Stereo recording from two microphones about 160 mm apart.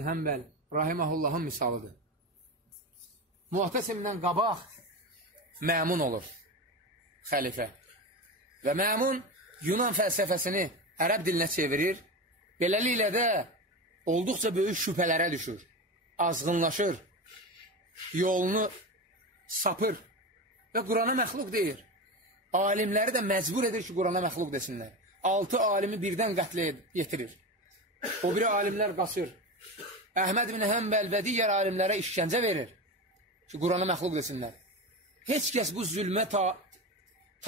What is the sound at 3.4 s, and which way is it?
Speech, 50° right (ahead or behind).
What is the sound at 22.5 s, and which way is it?
A man's voice, 55° right (ahead or behind).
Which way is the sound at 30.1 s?
50° right (ahead or behind).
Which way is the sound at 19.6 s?
65° right (ahead or behind).